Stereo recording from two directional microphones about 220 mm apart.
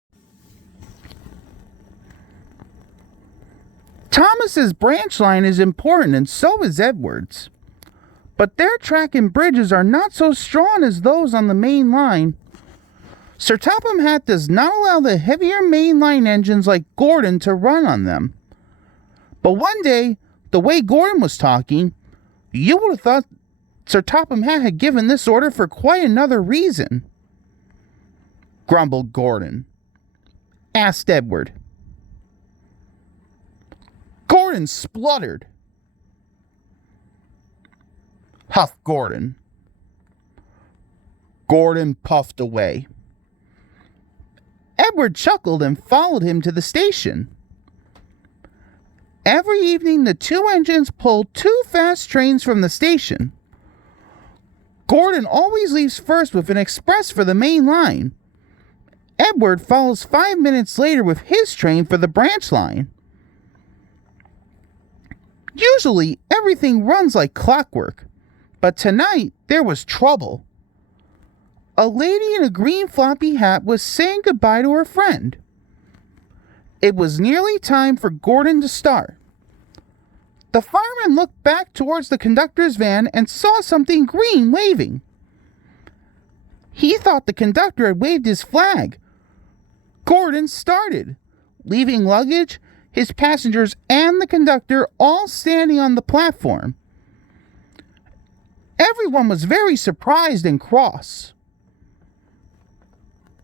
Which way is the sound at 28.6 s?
45° right (ahead or behind).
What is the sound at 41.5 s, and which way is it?
Speech, 45° right (ahead or behind).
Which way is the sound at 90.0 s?
45° right (ahead or behind).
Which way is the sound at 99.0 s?
45° right (ahead or behind).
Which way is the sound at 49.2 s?
45° right (ahead or behind).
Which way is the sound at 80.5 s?
45° right (ahead or behind).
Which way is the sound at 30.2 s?
45° right (ahead or behind).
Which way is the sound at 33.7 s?
50° right (ahead or behind).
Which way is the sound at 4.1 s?
45° right (ahead or behind).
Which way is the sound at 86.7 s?
40° right (ahead or behind).